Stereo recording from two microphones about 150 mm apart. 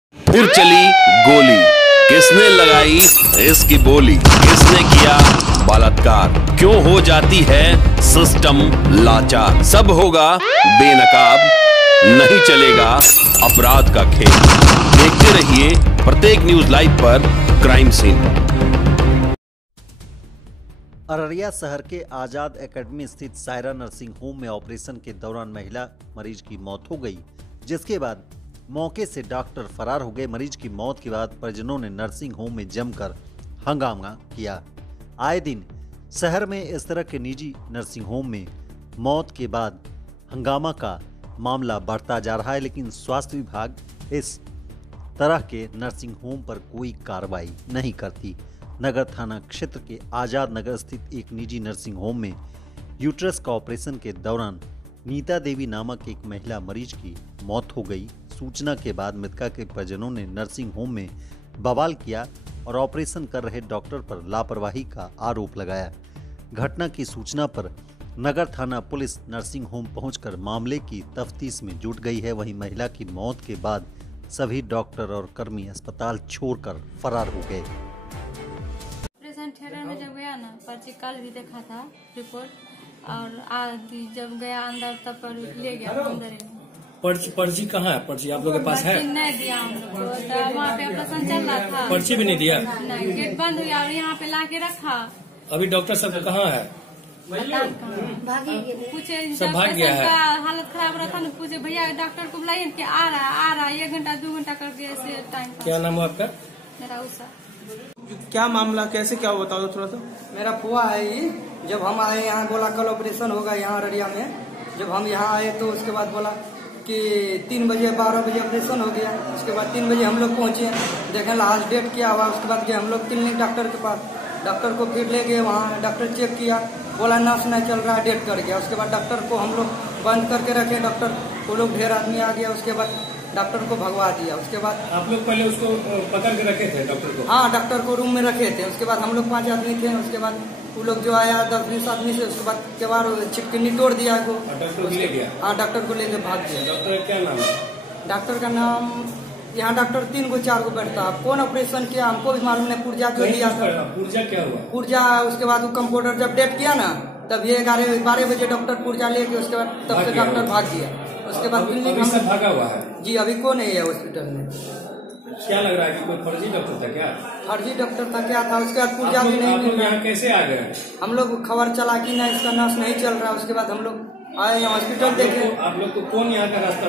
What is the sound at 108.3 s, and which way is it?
A man's voice, 10° right (ahead or behind).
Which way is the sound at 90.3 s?
10° left (ahead or behind).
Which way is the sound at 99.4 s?
45° left (ahead or behind).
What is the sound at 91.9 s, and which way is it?
A man's voice, 45° left (ahead or behind).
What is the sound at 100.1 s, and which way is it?
A woman's voice, 10° left (ahead or behind).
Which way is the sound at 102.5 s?
15° left (ahead or behind).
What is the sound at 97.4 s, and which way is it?
A woman's voice, 15° left (ahead or behind).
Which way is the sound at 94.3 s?
10° left (ahead or behind).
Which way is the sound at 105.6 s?
40° left (ahead or behind).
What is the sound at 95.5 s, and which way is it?
A man's voice, 45° left (ahead or behind).